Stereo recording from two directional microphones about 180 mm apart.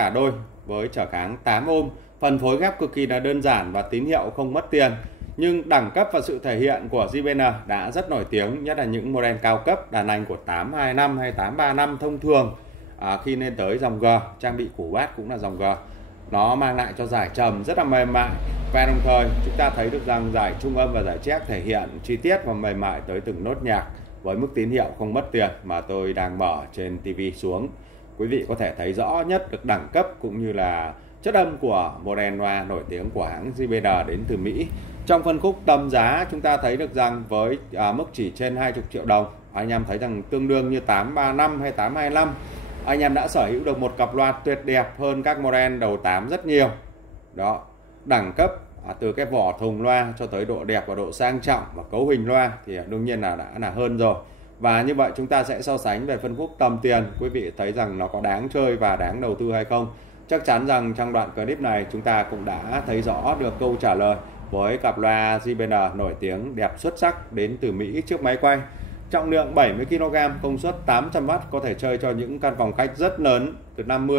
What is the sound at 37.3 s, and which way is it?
Speech, 45° right (ahead or behind).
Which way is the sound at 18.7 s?
45° right (ahead or behind).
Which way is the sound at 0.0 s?
45° right (ahead or behind).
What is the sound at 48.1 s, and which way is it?
Speech, 45° right (ahead or behind).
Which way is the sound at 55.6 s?
45° right (ahead or behind).